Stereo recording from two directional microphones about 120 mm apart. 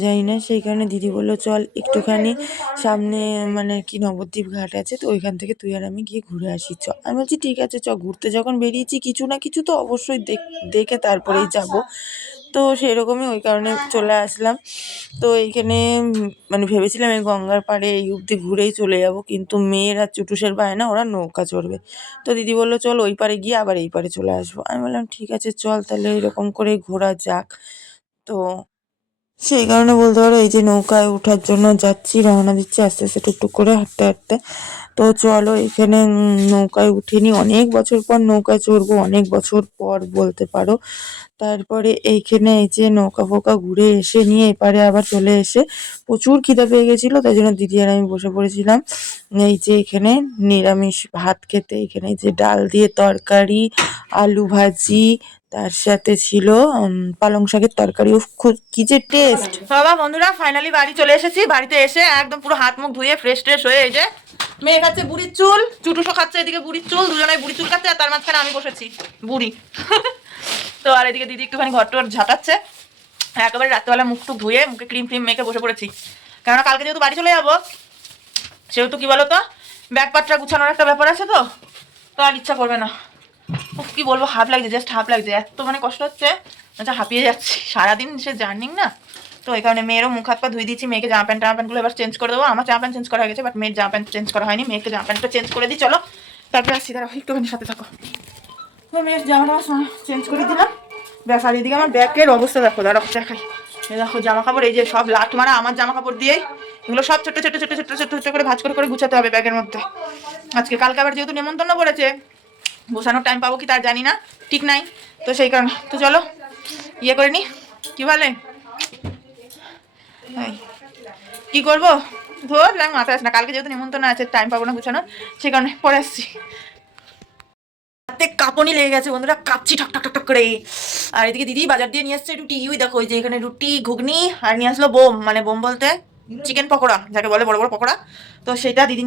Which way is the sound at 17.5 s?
35° left (ahead or behind).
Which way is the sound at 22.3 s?
15° left (ahead or behind).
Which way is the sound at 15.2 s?
35° left (ahead or behind).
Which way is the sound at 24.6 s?
15° left (ahead or behind).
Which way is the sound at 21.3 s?
35° left (ahead or behind).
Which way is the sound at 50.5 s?
25° left (ahead or behind).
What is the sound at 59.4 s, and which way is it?
A woman's voice, centre (ahead or behind).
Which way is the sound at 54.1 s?
30° left (ahead or behind).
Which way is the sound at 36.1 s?
25° left (ahead or behind).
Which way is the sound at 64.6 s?
50° left (ahead or behind).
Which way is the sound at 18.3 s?
15° left (ahead or behind).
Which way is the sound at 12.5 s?
15° left (ahead or behind).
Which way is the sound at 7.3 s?
45° left (ahead or behind).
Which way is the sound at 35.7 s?
35° left (ahead or behind).